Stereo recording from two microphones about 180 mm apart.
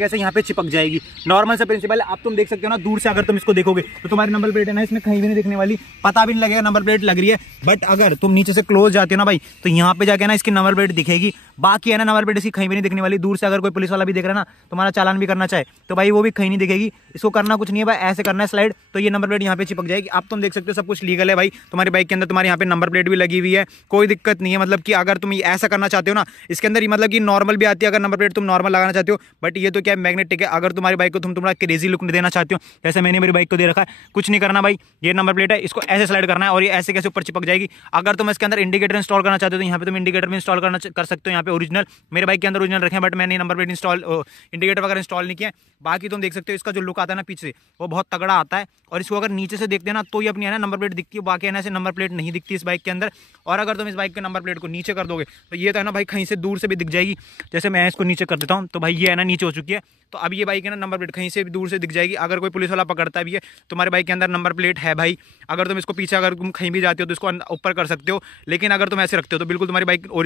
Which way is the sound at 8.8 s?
10° left (ahead or behind).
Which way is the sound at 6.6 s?
30° left (ahead or behind).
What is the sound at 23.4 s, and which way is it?
Speech, 5° right (ahead or behind).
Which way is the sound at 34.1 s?
5° right (ahead or behind).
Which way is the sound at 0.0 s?
10° right (ahead or behind).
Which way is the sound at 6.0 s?
10° left (ahead or behind).